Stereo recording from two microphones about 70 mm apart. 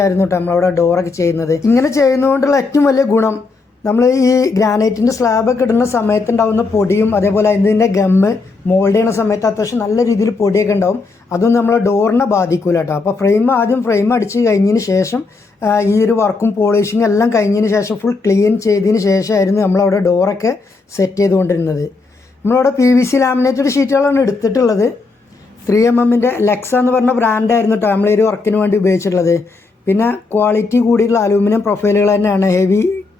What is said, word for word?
ആയിരുന്നു കേട്ടോ നമ്മളവിടെ ഡോറൊക്കെ ചെയ്യുന്നത്. ഇങ്ങനെ ചെയ്യുന്നതുകൊണ്ടുള്ള ഏറ്റവും വലിയ ഗുണം നമ്മൾ ഈ ഗ്രാനൈറ്റിൻ്റെ സ്ലാബൊക്കെ ഇടുന്ന സമയത്ത് ഉണ്ടാകുന്ന പൊടിയും അതേപോലെ അതിൻ്റെ ഗമ്മ് മോൾഡ് ചെയ്യുന്ന സമയത്ത് അത്യാവശ്യം നല്ല രീതിയിൽ പൊടിയൊക്കെ ഉണ്ടാവും. അതൊന്നും നമ്മളെ ഡോറിനെ ബാധിക്കില്ല കേട്ടോ. അപ്പോൾ ഫ്രെയിം ആദ്യം ഫ്രെയിം അടിച്ച് കഴിഞ്ഞതിന് ശേഷം ഈ ഒരു വർക്കും പോളിഷിങ് എല്ലാം കഴിഞ്ഞതിന് ശേഷം ഫുൾ ക്ലീൻ ചെയ്തതിന് ശേഷമായിരുന്നു നമ്മളവിടെ ഡോറൊക്കെ സെറ്റ് ചെയ്തുകൊണ്ടിരുന്നത്. നമ്മളവിടെ പി വി സി ലാമിനേറ്റഡ് ഷീറ്റുകളാണ് എടുത്തിട്ടുള്ളത്. ത്രീ എം എമ്മിൻ്റെ ലെക്സ എന്ന് പറഞ്ഞ ബ്രാൻഡായിരുന്നു കേട്ടോ നമ്മൾ ഈ ഒരു വർക്കിന് വേണ്ടി ഉപയോഗിച്ചിട്ടുള്ളത്. പിന്നെ ക്വാളിറ്റി കൂടിയുള്ള അലൂമിനിയം പ്രൊഫൈലുകൾ തന്നെയാണ്, ഹെവി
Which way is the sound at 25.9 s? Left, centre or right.
Left.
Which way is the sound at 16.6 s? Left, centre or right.
Left.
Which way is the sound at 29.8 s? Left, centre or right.
Left.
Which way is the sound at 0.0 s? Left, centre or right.
Left.